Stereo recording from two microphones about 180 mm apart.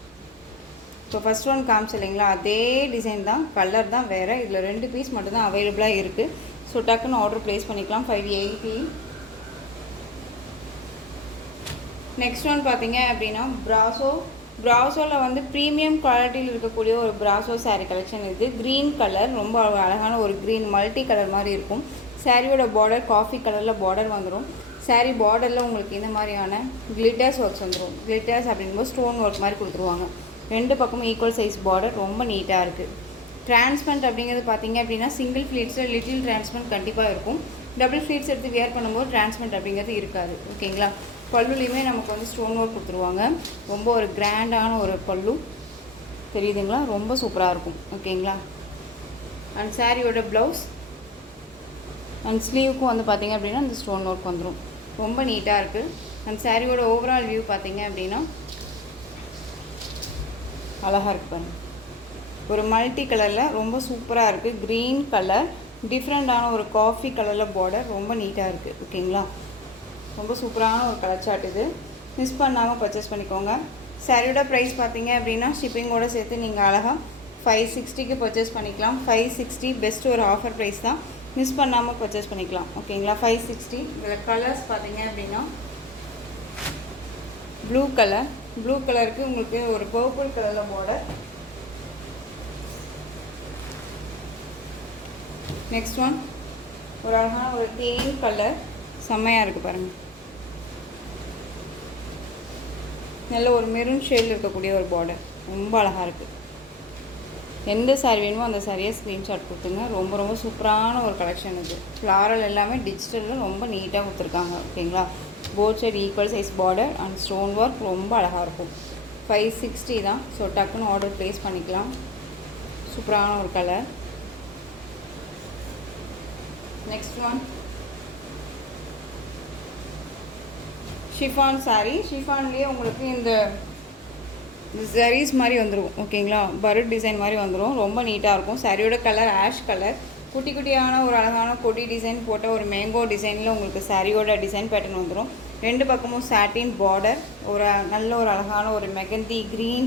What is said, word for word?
இப்போ first one காமிச்சு இல்லைங்களா, அதே டிசைன் தான், கலர் தான் வேறு. இதில் ரெண்டு பீஸ் மட்டும்தான் அவைலபிளாக இருக்குது. ஸோ டக்குன்னு ஆர்டர் ப்ளேஸ் பண்ணிக்கலாம். Five eighty. நெக்ஸ்ட் ஒன் பார்த்தீங்க அப்படின்னா ப்ராசோ. ப்ராசோவில் வந்து ப்ரீமியம் குவாலிட்டியில் இருக்கக்கூடிய ஒரு ப்ராசோ சாரீ கலெக்ஷன் இது. க்ரீன் கலர், ரொம்ப அழகான ஒரு க்ரீன் மல்டி கலர் மாதிரி இருக்கும். சாரியோட பார்டர் காஃபி கலரில் பார்டர் வந்துடும். சாரீ பார்டரில் உங்களுக்கு இந்த மாதிரியான கிளிட்டர்ஸ் ஒர்க்ஸ் வந்துடும். கிளிட்டர்ஸ் அப்படிங்கும்போது ஸ்டோன் ஒர்க் மாதிரி கொடுத்துருவாங்க. ரெண்டு பக்கமும் ஈக்குவல் சைஸ் பார்டர், ரொம்ப நீட்டாக இருக்குது. டிரான்ஸ்பரண்ட் அப்படிங்கிறது பார்த்தீங்க அப்படின்னா சிங்கிள் ஃப்ளீட்ஸில் லிட்டில் டிரான்ஸ்பரண்ட் கண்டிப்பாக இருக்கும். டபுள் ஃப்ளீட்ஸ் எடுத்து வியர் பண்ணும்போது டிரான்ஸ்பரண்ட் அப்படிங்கிறது இருக்காது. ஓகேங்களா. பல்லுலேயுமே நமக்கு வந்து ஸ்டோன் ஒர்க் கொடுத்துருவாங்க. ரொம்ப ஒரு கிராண்டான ஒரு பல்லு தெரியுதுங்களா, ரொம்ப சூப்பராக இருக்கும். ஓகேங்களா. அண்ட் சாரியோட ப்ளவுஸ் அண்ட் ஸ்லீவுக்கும் வந்து பார்த்திங்க அப்படின்னா அந்த ஸ்டோன் ஒர்க் வந்துடும். ரொம்ப நீட்டாக இருக்குது. அண்ட் சாரியோட ஓவரால் வியூ பார்த்திங்க அப்படின்னா அழகாக இருக்கு பாருங்கள். ஒரு மல்டி கலரில் ரொம்ப சூப்பராக இருக்குது. க்ரீன் கலர், டிஃப்ரெண்ட்டான ஒரு காஃபி கலரில் பார்டர், ரொம்ப நீட்டாக இருக்குது. ஓகேங்களா. ரொம்ப சூப்பரான ஒரு கலர் சார்ட் இது. மிஸ் பண்ணாமல் பர்ச்சேஸ் பண்ணிக்கோங்க. சாரியோட ப்ரைஸ் பார்த்தீங்க அப்படின்னா ஷிப்பிங்கோடு சேர்த்து நீங்கள் அழகாக ஃபைவ் சிக்ஸ்டிக்கு பர்ச்சேஸ் பண்ணிக்கலாம். ஃபைவ் சிக்ஸ்டி பெஸ்ட் ஒரு ஆஃபர் ப்ரைஸ் தான். மிஸ் பண்ணாமல் பர்ச்சேஸ் பண்ணிக்கலாம். ஓகேங்களா. Five sixty. இதில் கலர்ஸ் பார்த்தீங்க அப்படின்னா ப்ளூ கலர், ப்ளூ கலருக்கு உங்களுக்கு ஒரு பர்பிள் கலரில் பார்டர். நெக்ஸ்ட் ஒன் ஒரு அழகான ஒரு தேன் கலர், செம்மையாக இருக்குது பாருங்கள். நல்ல ஒரு மெரூன் ஷேடில் இருக்கக்கூடிய ஒரு பார்டர், ரொம்ப அழகாக இருக்குது. எந்த சாரீ வேணுமோ அந்த சாரியை ஸ்க்ரீன்ஷாட் கொடுத்துங்க. ரொம்ப ரொம்ப சூப்பரான ஒரு கலெக்ஷன் இது. ஃப்ளாரல் எல்லாமே டிஜிட்டலில் ரொம்ப நீட்டாக கொடுத்துருக்காங்க. ஓகேங்களா. Both side equal size border and stone work, ரொம்ப அழகாக இருக்கும். ஃபைவ் சிக்ஸ்டி தான். ஸோ டக்குன்னு ஆர்டர் ப்ளேஸ் பண்ணிக்கலாம். சூப்பரான ஒரு colour. Next one chiffon sari. ஷிஃபான்லேயே உங்களுக்கு இந்த ஜரீஸ் மாதிரி வந்துடும். ஓகேங்களா. பரட் டிசைன் மாதிரி வந்துடும். ரொம்ப நீட்டாக இருக்கும். சாரியோட கலர் ஆஷ் கலர். குட்டி குட்டியான ஒரு அழகான கொடி டிசைன் போட்ட ஒரு மேங்கோ டிசைனில் உங்களுக்கு சாரியோட டிசைன் பேட்டர்ன் வந்துடும். ரெண்டு பக்கமும் சாட்டின் பார்டர், ஒரு நல்ல ஒரு அழகான ஒரு மெகந்தி க்ரீன்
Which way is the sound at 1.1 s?
45° left (ahead or behind).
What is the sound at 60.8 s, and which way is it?
A woman's voice, 35° left (ahead or behind).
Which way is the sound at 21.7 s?
45° left (ahead or behind).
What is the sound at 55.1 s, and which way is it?
A woman's voice, 45° left (ahead or behind).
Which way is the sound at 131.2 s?
40° left (ahead or behind).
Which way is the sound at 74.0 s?
45° left (ahead or behind).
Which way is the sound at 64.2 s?
35° left (ahead or behind).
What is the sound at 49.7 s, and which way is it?
A woman's voice, 55° left (ahead or behind).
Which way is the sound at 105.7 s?
40° left (ahead or behind).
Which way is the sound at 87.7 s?
30° left (ahead or behind).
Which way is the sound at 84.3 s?
55° left (ahead or behind).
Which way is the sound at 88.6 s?
45° left (ahead or behind).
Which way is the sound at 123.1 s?
50° left (ahead or behind).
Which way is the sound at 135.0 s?
45° left (ahead or behind).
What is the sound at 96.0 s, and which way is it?
A woman's voice, 55° left (ahead or behind).